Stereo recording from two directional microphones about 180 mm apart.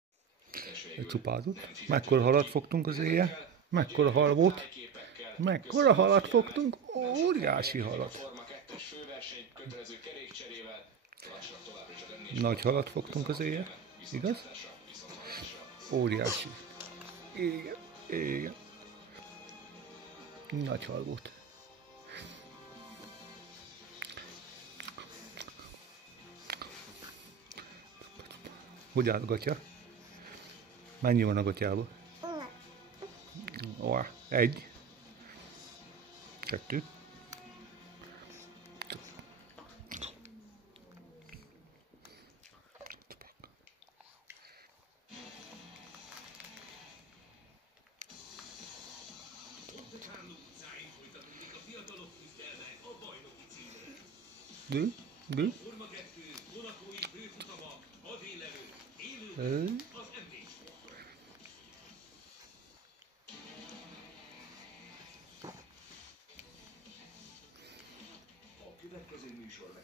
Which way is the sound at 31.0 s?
60° right (ahead or behind).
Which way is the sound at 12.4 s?
60° right (ahead or behind).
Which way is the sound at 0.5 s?
60° right (ahead or behind).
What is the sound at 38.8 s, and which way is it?
Music, 65° right (ahead or behind).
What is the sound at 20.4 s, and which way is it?
Speech, 75° right (ahead or behind).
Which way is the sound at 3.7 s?
85° right.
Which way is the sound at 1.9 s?
65° right (ahead or behind).